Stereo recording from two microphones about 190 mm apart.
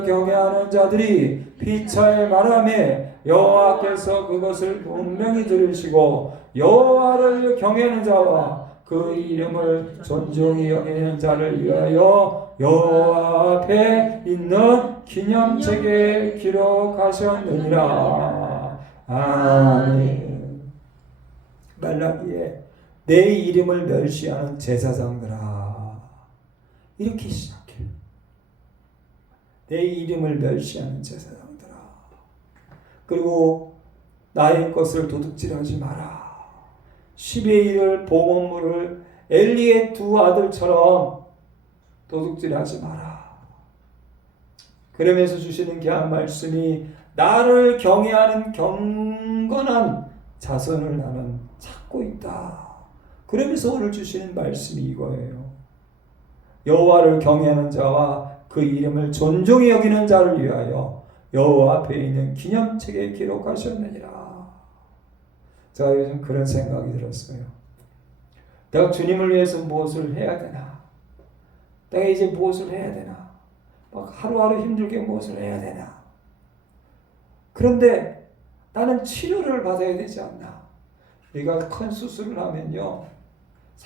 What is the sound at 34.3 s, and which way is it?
Speech, 45° right (ahead or behind).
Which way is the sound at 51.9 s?
45° right (ahead or behind).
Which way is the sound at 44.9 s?
45° right (ahead or behind).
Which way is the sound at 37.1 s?
45° right (ahead or behind).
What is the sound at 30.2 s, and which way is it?
Speech, 45° right (ahead or behind).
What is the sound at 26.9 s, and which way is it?
Speech, 45° right (ahead or behind).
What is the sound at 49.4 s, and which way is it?
A man's voice, 45° right (ahead or behind).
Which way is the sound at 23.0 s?
45° right (ahead or behind).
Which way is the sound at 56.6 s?
45° right (ahead or behind).